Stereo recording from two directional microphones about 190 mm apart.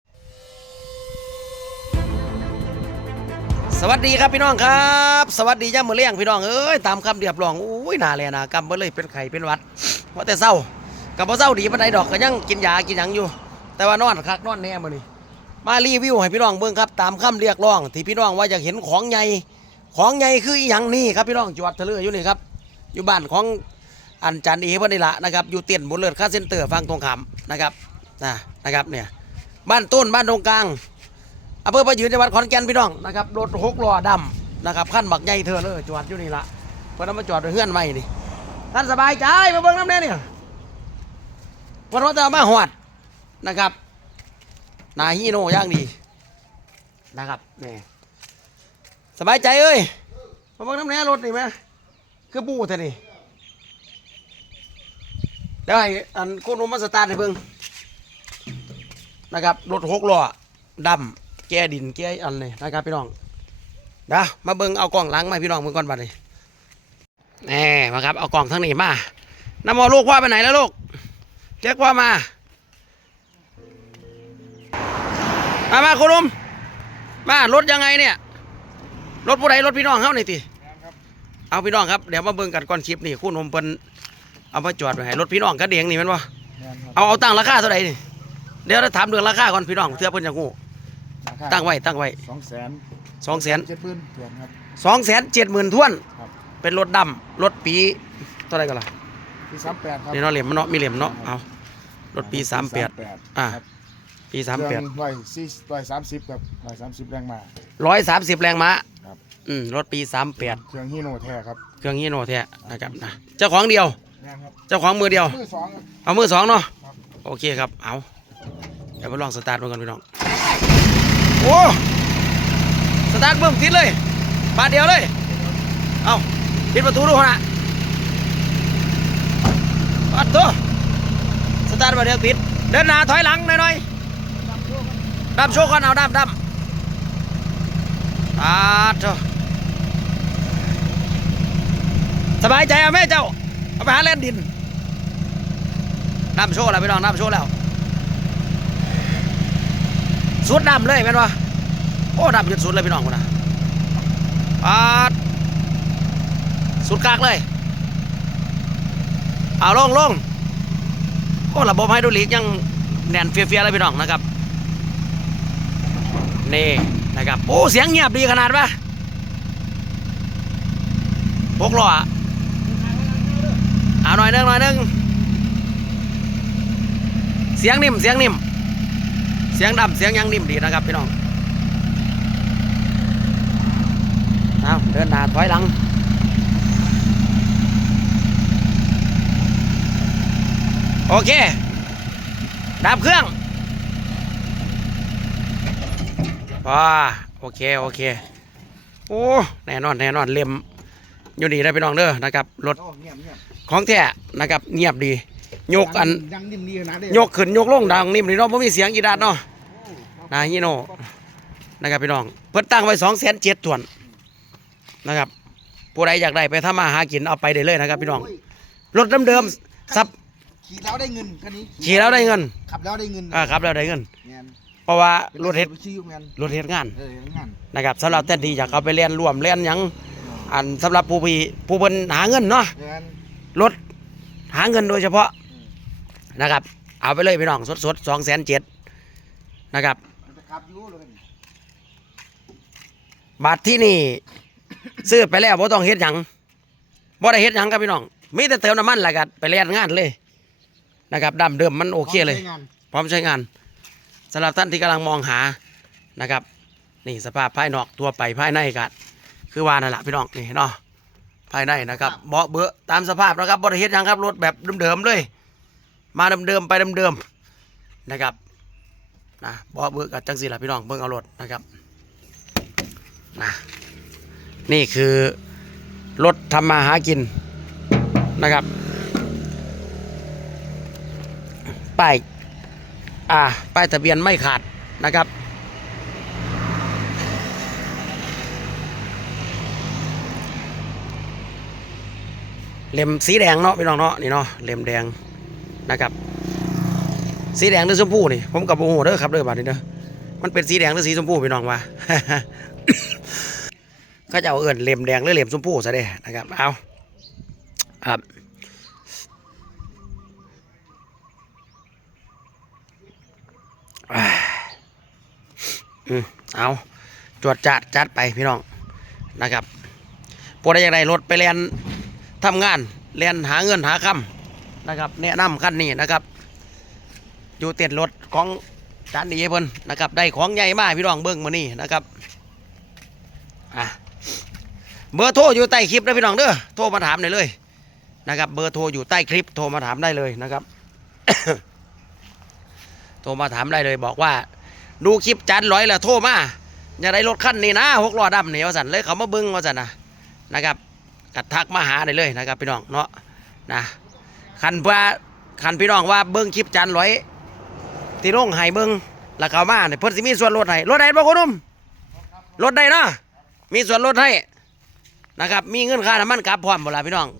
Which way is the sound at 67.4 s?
5° right (ahead or behind).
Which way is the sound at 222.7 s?
20° left (ahead or behind).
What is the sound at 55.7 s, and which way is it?
Speech, 5° right (ahead or behind).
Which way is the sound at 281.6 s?
10° left (ahead or behind).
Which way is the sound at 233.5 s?
5° left (ahead or behind).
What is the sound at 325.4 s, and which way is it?
Speech, 10° left (ahead or behind).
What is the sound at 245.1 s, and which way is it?
A man's voice, 15° left (ahead or behind).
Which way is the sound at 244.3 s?
Centre (ahead or behind).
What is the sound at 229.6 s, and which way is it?
A man's voice, 15° left (ahead or behind).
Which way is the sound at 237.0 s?
Centre (ahead or behind).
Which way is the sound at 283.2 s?
10° left (ahead or behind).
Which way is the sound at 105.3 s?
30° left (ahead or behind).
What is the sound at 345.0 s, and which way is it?
Speech, 5° left (ahead or behind).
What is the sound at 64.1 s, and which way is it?
A man's voice, 10° right (ahead or behind).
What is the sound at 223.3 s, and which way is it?
Speech, 5° left (ahead or behind).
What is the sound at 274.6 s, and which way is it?
Speech, 10° left (ahead or behind).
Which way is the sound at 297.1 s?
30° right (ahead or behind).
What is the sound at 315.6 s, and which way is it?
Speech, 10° left (ahead or behind).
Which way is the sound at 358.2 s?
15° left (ahead or behind).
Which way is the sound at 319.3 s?
5° left (ahead or behind).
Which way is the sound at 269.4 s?
10° right (ahead or behind).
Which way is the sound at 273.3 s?
Centre (ahead or behind).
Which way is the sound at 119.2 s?
Centre (ahead or behind).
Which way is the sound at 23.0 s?
15° right (ahead or behind).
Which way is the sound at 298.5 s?
15° left (ahead or behind).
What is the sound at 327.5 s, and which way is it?
Speech, 15° left (ahead or behind).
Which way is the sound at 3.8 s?
5° right (ahead or behind).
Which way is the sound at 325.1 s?
25° left (ahead or behind).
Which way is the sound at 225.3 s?
5° left (ahead or behind).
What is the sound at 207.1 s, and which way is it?
A man's voice, 10° left (ahead or behind).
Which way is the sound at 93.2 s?
Centre (ahead or behind).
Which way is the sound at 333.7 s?
15° left (ahead or behind).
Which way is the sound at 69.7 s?
Centre (ahead or behind).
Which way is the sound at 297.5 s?
20° left (ahead or behind).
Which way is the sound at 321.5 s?
Centre (ahead or behind).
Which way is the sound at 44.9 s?
10° right (ahead or behind).